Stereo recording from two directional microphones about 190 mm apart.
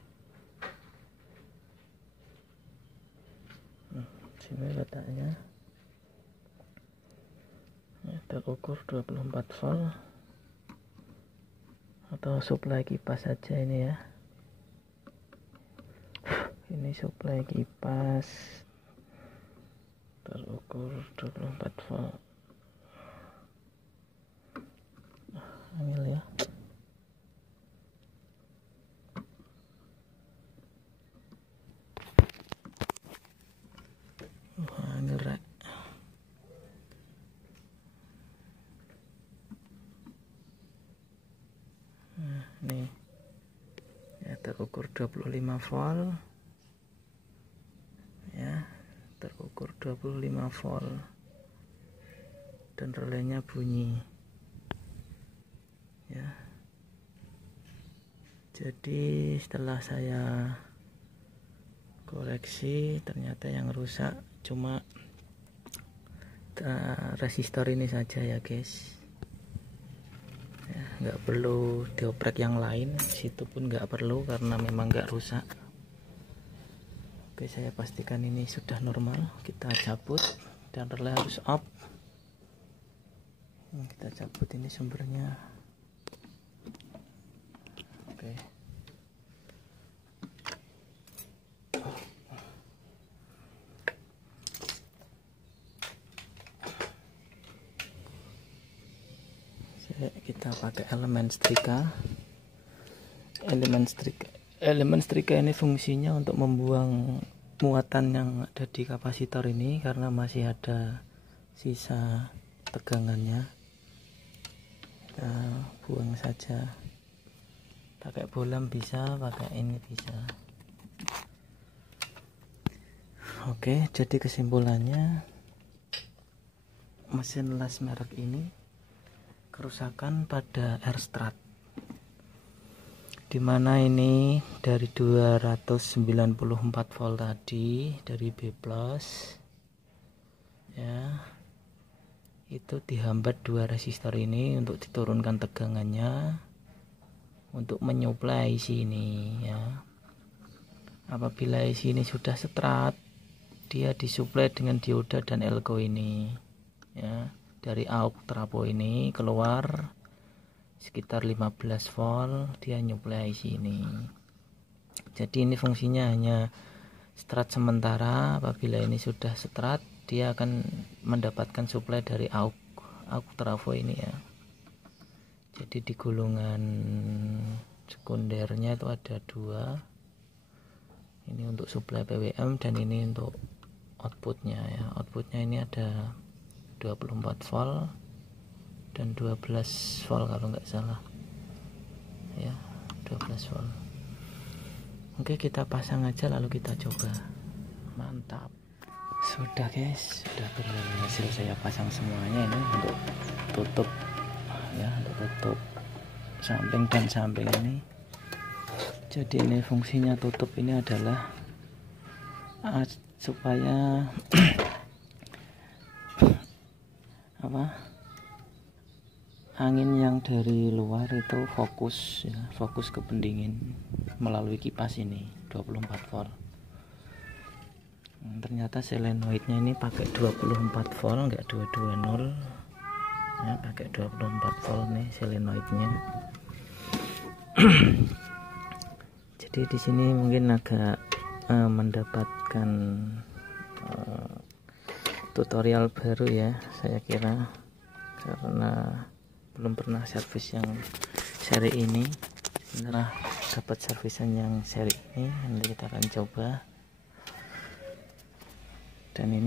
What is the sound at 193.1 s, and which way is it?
Speech, centre (ahead or behind).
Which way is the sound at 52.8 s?
15° right (ahead or behind).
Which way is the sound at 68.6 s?
15° left (ahead or behind).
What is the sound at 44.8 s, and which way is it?
Speech, 10° right (ahead or behind).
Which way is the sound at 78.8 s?
35° left (ahead or behind).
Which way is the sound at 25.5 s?
20° right (ahead or behind).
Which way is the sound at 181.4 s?
5° left (ahead or behind).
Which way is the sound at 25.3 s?
10° right (ahead or behind).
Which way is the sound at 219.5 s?
5° right (ahead or behind).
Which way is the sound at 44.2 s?
5° right (ahead or behind).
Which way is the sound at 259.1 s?
15° left (ahead or behind).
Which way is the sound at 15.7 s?
5° left (ahead or behind).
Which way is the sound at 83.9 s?
20° left (ahead or behind).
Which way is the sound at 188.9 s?
Centre (ahead or behind).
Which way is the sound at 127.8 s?
5° left (ahead or behind).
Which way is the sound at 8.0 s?
10° right (ahead or behind).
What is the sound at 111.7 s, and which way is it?
Speech, 35° left (ahead or behind).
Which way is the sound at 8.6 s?
10° right (ahead or behind).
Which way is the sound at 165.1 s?
Centre (ahead or behind).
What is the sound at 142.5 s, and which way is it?
Speech, centre (ahead or behind).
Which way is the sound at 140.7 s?
Centre (ahead or behind).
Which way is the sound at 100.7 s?
15° left (ahead or behind).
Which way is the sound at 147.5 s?
Centre (ahead or behind).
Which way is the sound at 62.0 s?
20° right (ahead or behind).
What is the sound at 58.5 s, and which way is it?
Speech, 15° right (ahead or behind).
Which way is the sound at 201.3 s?
5° left (ahead or behind).